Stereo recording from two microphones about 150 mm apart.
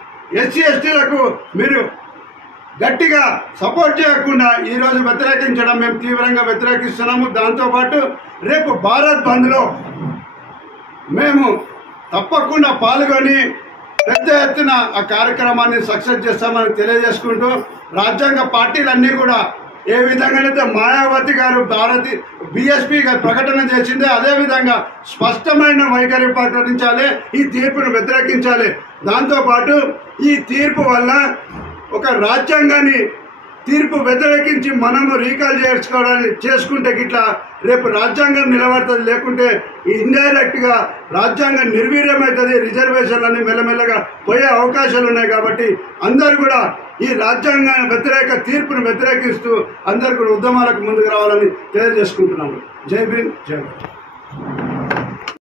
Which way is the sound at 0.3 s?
25° right (ahead or behind).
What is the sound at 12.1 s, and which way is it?
A man's voice, 25° right (ahead or behind).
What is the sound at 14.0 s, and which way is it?
A man's voice, 25° right (ahead or behind).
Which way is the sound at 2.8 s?
20° right (ahead or behind).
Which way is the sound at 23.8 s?
20° right (ahead or behind).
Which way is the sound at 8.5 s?
20° right (ahead or behind).